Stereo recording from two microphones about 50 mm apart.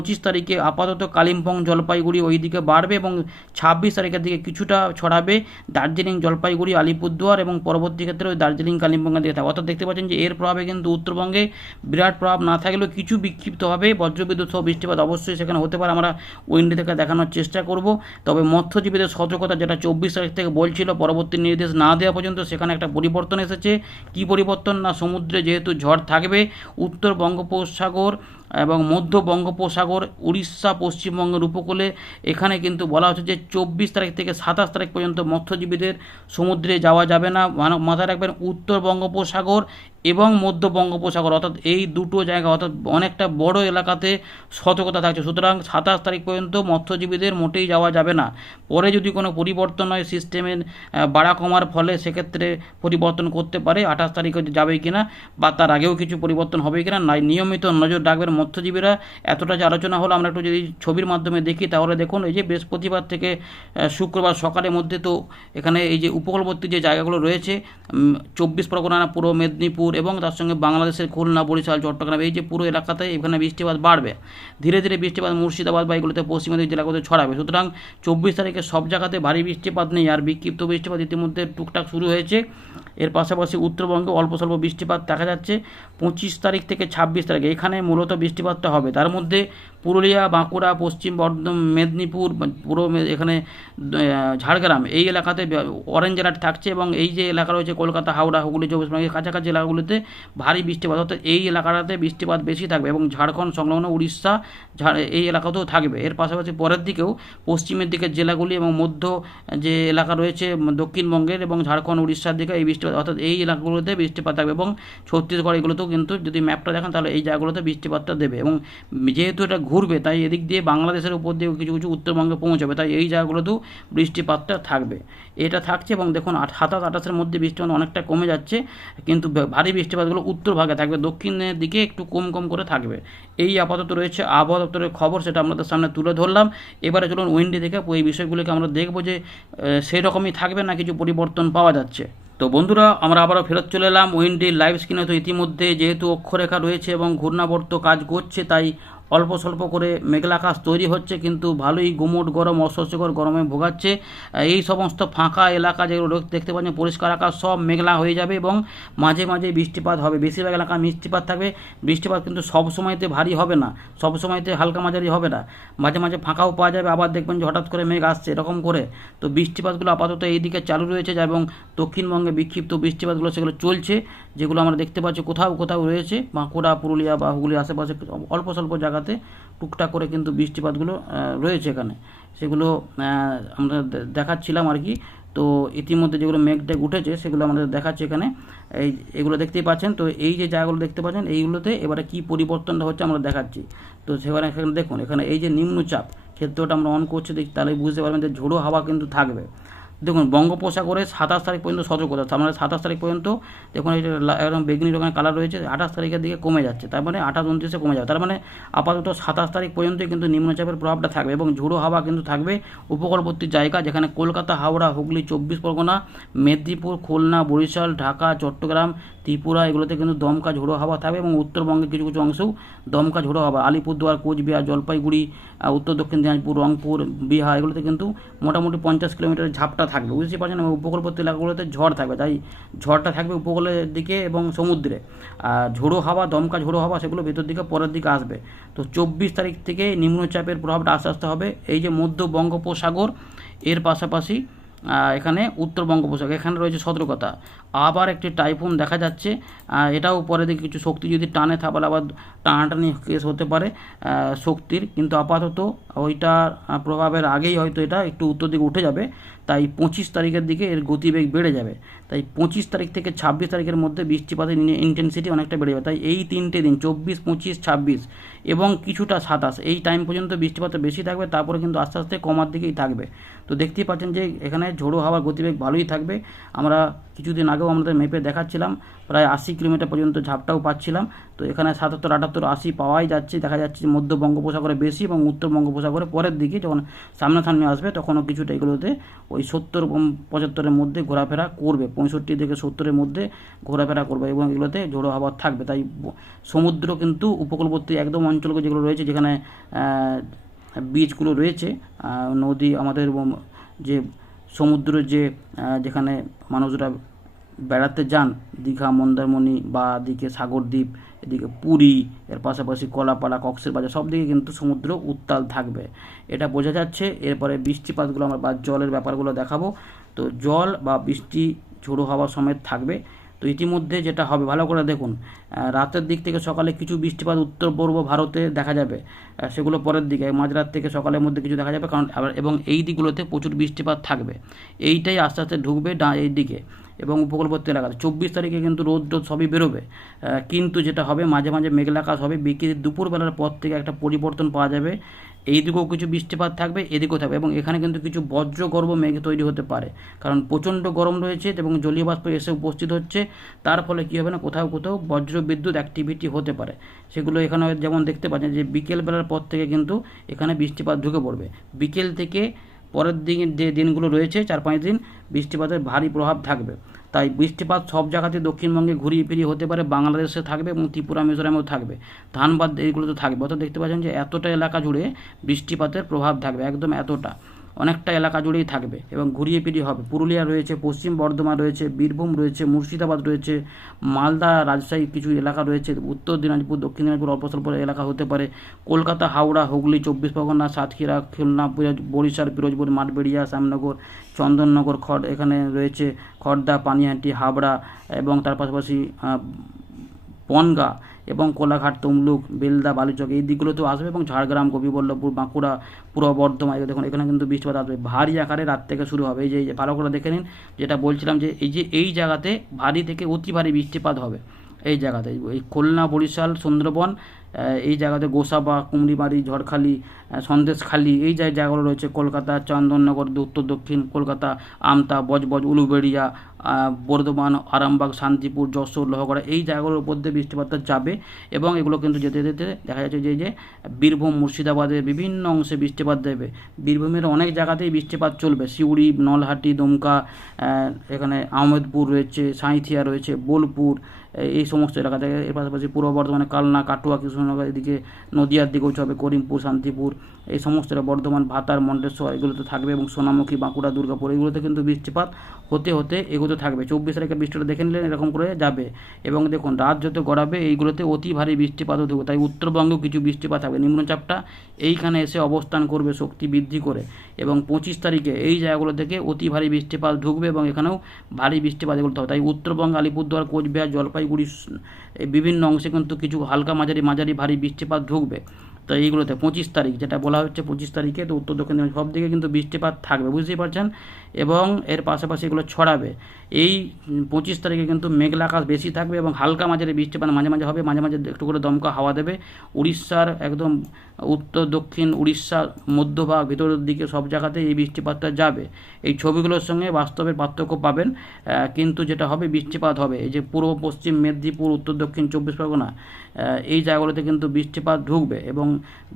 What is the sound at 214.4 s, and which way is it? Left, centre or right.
Speech, right.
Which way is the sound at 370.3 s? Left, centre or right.
Centre.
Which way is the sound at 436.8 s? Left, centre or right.
Right.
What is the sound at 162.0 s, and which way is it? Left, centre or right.
Speech, right.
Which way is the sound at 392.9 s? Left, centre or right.
Right.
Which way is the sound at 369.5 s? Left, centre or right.
Centre.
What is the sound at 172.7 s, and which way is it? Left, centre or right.
Speech, right.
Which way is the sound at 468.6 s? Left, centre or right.
Centre.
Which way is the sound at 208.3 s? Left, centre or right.
Right.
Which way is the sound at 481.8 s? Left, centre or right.
Right.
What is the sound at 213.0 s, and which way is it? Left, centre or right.
Speech, right.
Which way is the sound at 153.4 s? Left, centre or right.
Right.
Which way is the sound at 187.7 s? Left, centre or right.
Right.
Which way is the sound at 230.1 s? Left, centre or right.
Right.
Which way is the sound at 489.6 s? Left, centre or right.
Centre.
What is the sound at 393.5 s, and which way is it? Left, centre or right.
Speech, right.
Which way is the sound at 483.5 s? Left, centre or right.
Right.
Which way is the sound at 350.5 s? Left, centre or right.
Right.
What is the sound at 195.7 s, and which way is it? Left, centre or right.
Speech, right.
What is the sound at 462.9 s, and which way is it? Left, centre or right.
Speech, right.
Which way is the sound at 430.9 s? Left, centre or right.
Right.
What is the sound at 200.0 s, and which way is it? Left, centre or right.
Speech, right.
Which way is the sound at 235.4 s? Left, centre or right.
Right.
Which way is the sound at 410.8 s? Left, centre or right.
Centre.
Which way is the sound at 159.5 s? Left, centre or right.
Right.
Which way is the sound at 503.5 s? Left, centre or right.
Right.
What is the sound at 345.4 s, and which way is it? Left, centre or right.
Speech, right.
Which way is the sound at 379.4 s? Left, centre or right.
Right.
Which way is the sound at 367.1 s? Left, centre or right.
Right.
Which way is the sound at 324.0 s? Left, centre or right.
Right.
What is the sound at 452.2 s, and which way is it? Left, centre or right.
Speech, right.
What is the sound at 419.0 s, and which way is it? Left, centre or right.
Speech, right.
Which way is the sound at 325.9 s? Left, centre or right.
Right.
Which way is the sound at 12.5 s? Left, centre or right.
Centre.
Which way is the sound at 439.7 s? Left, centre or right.
Right.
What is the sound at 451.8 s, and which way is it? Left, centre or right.
Speech, right.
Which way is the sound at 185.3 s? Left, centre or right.
Right.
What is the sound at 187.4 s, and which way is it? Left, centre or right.
Speech, right.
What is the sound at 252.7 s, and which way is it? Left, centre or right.
Speech, right.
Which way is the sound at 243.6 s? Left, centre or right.
Right.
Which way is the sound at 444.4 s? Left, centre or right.
Right.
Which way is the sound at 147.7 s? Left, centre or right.
Right.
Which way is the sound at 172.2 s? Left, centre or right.
Right.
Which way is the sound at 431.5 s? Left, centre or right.
Right.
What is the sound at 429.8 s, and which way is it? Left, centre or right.
Speech, right.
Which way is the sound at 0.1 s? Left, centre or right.
Right.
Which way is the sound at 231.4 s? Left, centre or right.
Right.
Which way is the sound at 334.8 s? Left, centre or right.
Right.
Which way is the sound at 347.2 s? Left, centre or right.
Right.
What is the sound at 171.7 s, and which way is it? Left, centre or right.
Speech, right.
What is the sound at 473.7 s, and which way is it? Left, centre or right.
Speech, right.